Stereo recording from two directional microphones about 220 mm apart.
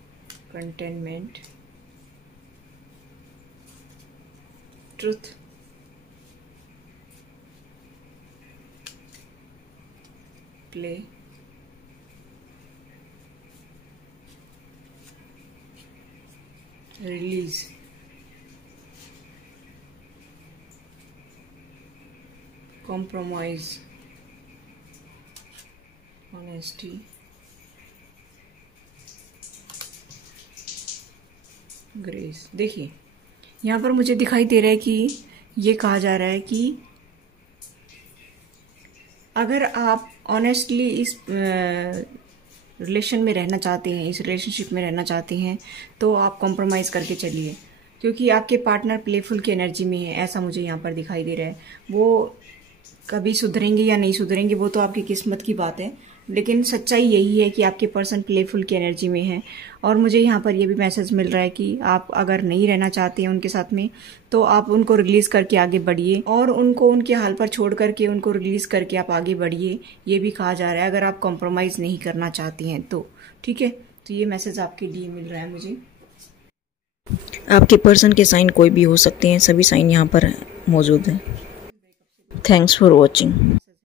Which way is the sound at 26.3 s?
45° right (ahead or behind).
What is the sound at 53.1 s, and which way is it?
A woman's voice, 50° right (ahead or behind).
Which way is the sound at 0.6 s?
50° right (ahead or behind).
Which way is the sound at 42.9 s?
50° right (ahead or behind).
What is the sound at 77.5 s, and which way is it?
Speech, 35° left (ahead or behind).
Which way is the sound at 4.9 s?
50° right (ahead or behind).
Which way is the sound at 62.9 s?
50° right (ahead or behind).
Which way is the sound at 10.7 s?
50° right (ahead or behind).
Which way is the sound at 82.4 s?
20° left (ahead or behind).